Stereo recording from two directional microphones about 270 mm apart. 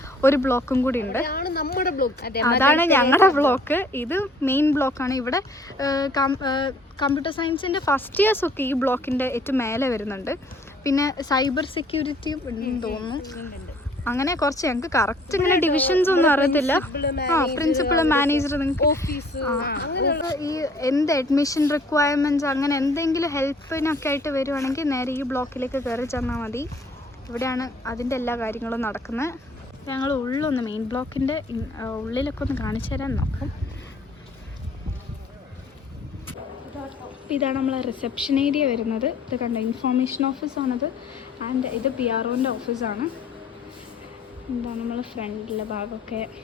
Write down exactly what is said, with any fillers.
ഒരു ബ്ലോക്കും കൂടി ഉണ്ട്. അതാണ് ഞങ്ങളുടെ ബ്ലോക്ക്. ഇത് മെയിൻ ബ്ലോക്കാണ്. ഇവിടെ കമ്പ്യൂട്ടർ സയൻസിൻ്റെ ഫസ്റ്റ് ഇയേഴ്സ് ഒക്കെ ഈ ബ്ലോക്കിൻ്റെ ഏറ്റവും മേലെ വരുന്നുണ്ട്. പിന്നെ സൈബർ സെക്യൂരിറ്റിയും ഉണ്ടെന്ന് തോന്നുന്നു. അങ്ങനെ കുറച്ച് ഞങ്ങൾക്ക് കറക്റ്റ് ഇങ്ങനെ ഡിവിഷൻസ് ഒന്നും അറിയത്തില്ല. ആ പ്രിൻസിപ്പൾ, മാനേജർ, നിങ്ങൾക്ക് ഈ എന്ത് അഡ്മിഷൻ റിക്വയർമെൻറ്റ്സ് അങ്ങനെ എന്തെങ്കിലും ഹെൽപ്പിനൊക്കെ ആയിട്ട് വരുവാണെങ്കിൽ നേരെ ഈ ബ്ലോക്കിലേക്ക് കയറി ചെന്നാൽ മതി. ഇവിടെയാണ് അതിൻ്റെ എല്ലാ കാര്യങ്ങളും നടക്കുന്നത്. ഞങ്ങൾ ഉള്ളൊന്ന് മെയിൻ ബ്ലോക്കിൻ്റെ ഉള്ളിലൊക്കെ ഒന്ന് കാണിച്ചു തരാൻ നോക്കാം. ഇതാണ് നമ്മളെ റിസപ്ഷൻ ഏരിയ വരുന്നത്. ഇത് കണ്ട ഇൻഫോർമേഷൻ ഓഫീസാണത്. ആൻഡ് ഇത് പി ആർ ഒൻ്റെ ഓഫീസാണ്. എന്താണ് നമ്മൾ ഫ്രണ്ടിലെ ഭാഗമൊക്കെ.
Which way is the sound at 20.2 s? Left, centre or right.
Centre.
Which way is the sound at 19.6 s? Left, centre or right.
Left.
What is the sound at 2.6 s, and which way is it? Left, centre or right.
A woman's voice, centre.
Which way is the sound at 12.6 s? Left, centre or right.
Left.